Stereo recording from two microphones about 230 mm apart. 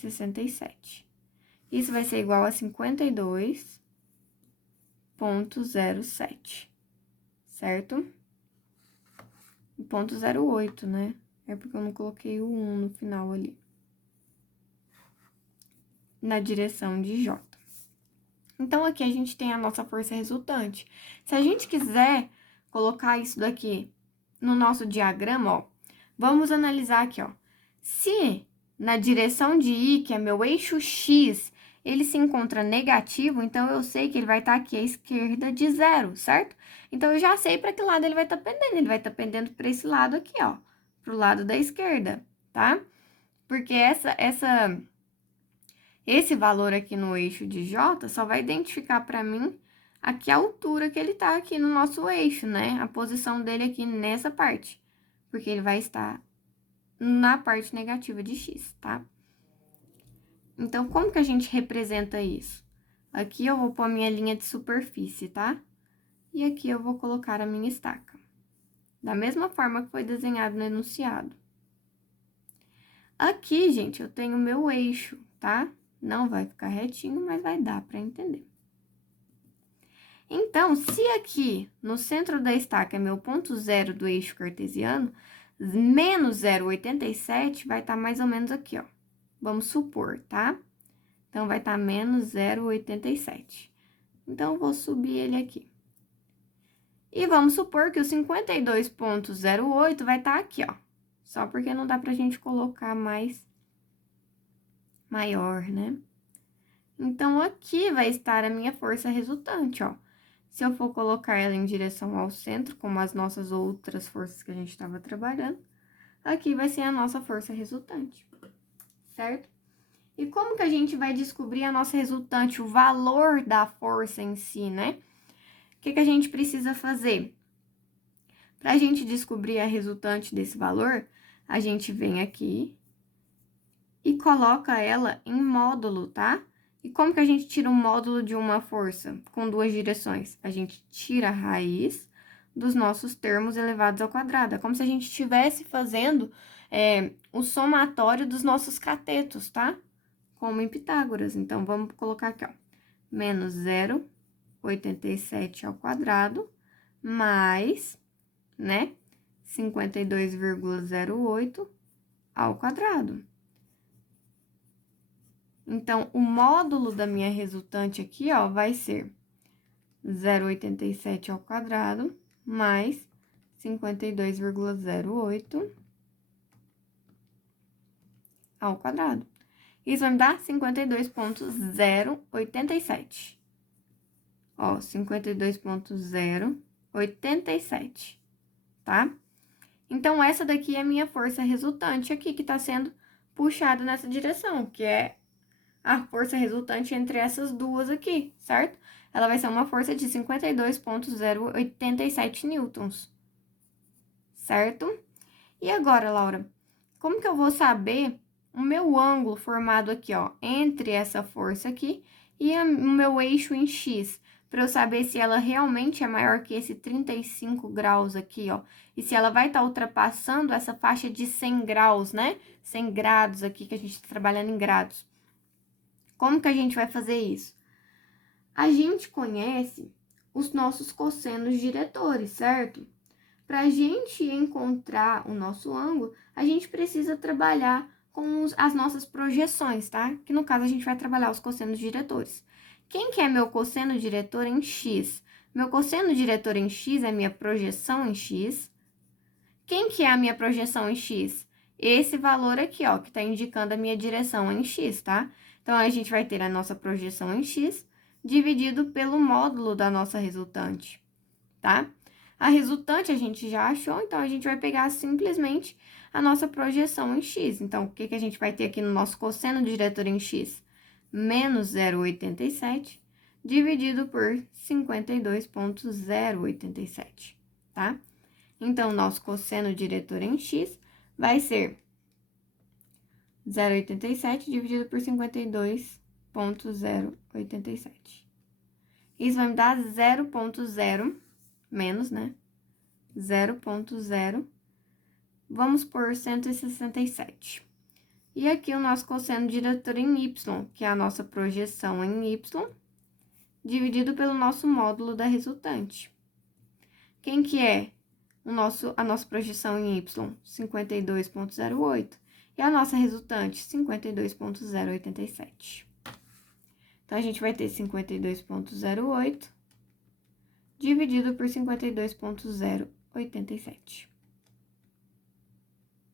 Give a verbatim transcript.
sessenta e sete. Isso vai ser igual a cinquenta e dois ponto zero sete, certo? Ponto zero oito, né? É porque eu não coloquei o um no final ali. Na direção de J. Então, aqui a gente tem a nossa força resultante. Se a gente quiser colocar isso daqui no nosso diagrama, ó, vamos analisar aqui, ó. Se na direção de I, que é meu eixo X, ele se encontra negativo, então eu sei que ele vai estar aqui à esquerda de zero, certo? Então, eu já sei para que lado ele vai estar pendendo. Ele vai estar pendendo para esse lado aqui, ó, pro lado da esquerda, tá? Porque essa, essa, esse valor aqui no eixo de J só vai identificar para mim aqui a altura que ele tá aqui no nosso eixo, né? A posição dele aqui nessa parte, porque ele vai estar na parte negativa de X, tá? Então, como que a gente representa isso? Aqui eu vou pôr a minha linha de superfície, tá? E aqui eu vou colocar a minha estaca. Da mesma forma que foi desenhado no enunciado. Aqui, gente, eu tenho o meu eixo, tá? Não vai ficar retinho, mas vai dar para entender. Então, se aqui no centro da estaca é meu ponto zero do eixo cartesiano, menos zero vírgula oitenta e sete vai estar mais ou menos aqui, ó. Vamos supor, tá? Então, vai estar menos zero vírgula oitenta e sete. Então, eu vou subir ele aqui. E vamos supor que o cinquenta e dois ponto zero oito vai estar aqui, ó. Só porque não dá pra gente colocar mais maior, né? Então, aqui vai estar a minha força resultante, ó. Se eu for colocar ela em direção ao centro, como as nossas outras forças que a gente estava trabalhando, aqui vai ser a nossa força resultante, certo? E como que a gente vai descobrir a nossa resultante, o valor da força em si, né? O que que a gente precisa fazer? Para a gente descobrir a resultante desse valor, a gente vem aqui e coloca ela em módulo, tá? E como que a gente tira o módulo de uma força com duas direções? A gente tira a raiz dos nossos termos elevados ao quadrado. É como se a gente estivesse fazendo é, o somatório dos nossos catetos, tá? Como em Pitágoras. Então, vamos colocar aqui, ó. Menos zero vírgula oitenta e sete ao quadrado, mais, né? cinquenta e dois vírgula zero oito ao quadrado. Então, o módulo da minha resultante aqui, ó, vai ser zero vírgula oitenta e sete ao quadrado, mais cinquenta e dois vírgula zero oito ao quadrado. Isso vai me dar cinquenta e dois ponto zero oitenta e sete. Ó, cinquenta e dois ponto zero oitenta e sete, tá? Então, essa daqui é a minha força resultante aqui, que tá sendo puxada nessa direção, que é a força resultante entre essas duas aqui, certo? Ela vai ser uma força de cinquenta e dois ponto zero oitenta e sete newtons, certo? E agora, Laura, como que eu vou saber o meu ângulo formado aqui, ó, entre essa força aqui e a, o meu eixo em X, para eu saber se ela realmente é maior que esse trinta e cinco graus aqui, ó, e se ela vai estar tá ultrapassando essa faixa de cem graus, né? cem graus aqui, que a gente está trabalhando em graus. Como que a gente vai fazer isso? A gente conhece os nossos cossenos diretores, certo? Para a gente encontrar o nosso ângulo, a gente precisa trabalhar com os, as nossas projeções, tá? Que no caso a gente vai trabalhar os cossenos diretores. Quem que é meu cosseno diretor em X? Meu cosseno diretor em X é minha projeção em X. Quem que é a minha projeção em X? Esse valor aqui, ó, que tá indicando a minha direção em X, tá? Então, a gente vai ter a nossa projeção em X dividido pelo módulo da nossa resultante, tá? A resultante a gente já achou, então a gente vai pegar simplesmente a nossa projeção em X. Então, o que que a gente vai ter aqui no nosso cosseno diretor em X? Menos zero vírgula oitenta e sete dividido por cinquenta e dois ponto zero oitenta e sete, tá? Então, o nosso cosseno diretor em X vai ser zero vírgula oitenta e sete dividido por cinquenta e dois ponto zero oitenta e sete. Isso vai me dar zero ponto zero, menos, né? zero ponto zero, vamos por cento e sessenta e sete. E aqui o nosso cosseno diretor em Y, que é a nossa projeção em Y, dividido pelo nosso módulo da resultante. Quem que é o nosso, a nossa projeção em Y? cinquenta e dois ponto zero oito. E a nossa resultante? cinquenta e dois ponto zero oitenta e sete. Então, a gente vai ter cinquenta e dois ponto zero oito dividido por cinquenta e dois ponto zero oitenta e sete.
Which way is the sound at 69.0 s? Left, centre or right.
Left.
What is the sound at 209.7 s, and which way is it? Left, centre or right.
A woman's voice, left.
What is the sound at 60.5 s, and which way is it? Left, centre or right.
Speech, left.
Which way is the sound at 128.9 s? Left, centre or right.
Left.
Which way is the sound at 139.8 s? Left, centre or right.
Left.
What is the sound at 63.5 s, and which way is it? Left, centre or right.
Speech, left.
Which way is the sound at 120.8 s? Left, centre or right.
Left.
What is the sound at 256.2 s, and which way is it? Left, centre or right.
Speech, left.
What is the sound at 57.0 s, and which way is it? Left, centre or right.
Speech, left.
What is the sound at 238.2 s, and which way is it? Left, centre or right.
Speech, left.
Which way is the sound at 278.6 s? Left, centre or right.
Left.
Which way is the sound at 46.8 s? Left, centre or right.
Left.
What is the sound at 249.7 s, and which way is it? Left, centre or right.
Speech, left.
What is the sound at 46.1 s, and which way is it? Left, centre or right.
A woman's voice, left.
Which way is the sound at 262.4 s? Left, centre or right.
Left.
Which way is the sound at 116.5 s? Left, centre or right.
Left.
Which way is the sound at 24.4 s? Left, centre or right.
Left.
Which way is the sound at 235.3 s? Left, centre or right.
Left.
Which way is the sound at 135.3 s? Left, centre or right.
Left.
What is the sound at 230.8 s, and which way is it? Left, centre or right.
A woman's voice, left.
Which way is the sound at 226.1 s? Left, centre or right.
Left.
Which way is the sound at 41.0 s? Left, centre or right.
Left.